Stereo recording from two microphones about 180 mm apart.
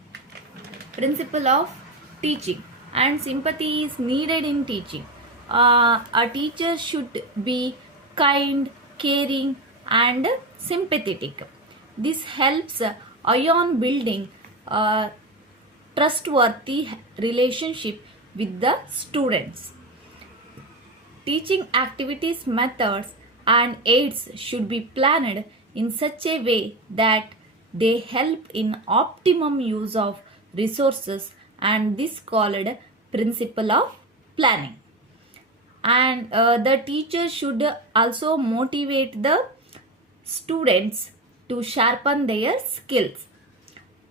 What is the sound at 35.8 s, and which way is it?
A woman's voice, 30° right (ahead or behind).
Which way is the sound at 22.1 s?
30° right (ahead or behind).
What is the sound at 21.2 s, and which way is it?
A woman's voice, 30° right (ahead or behind).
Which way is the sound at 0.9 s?
40° right (ahead or behind).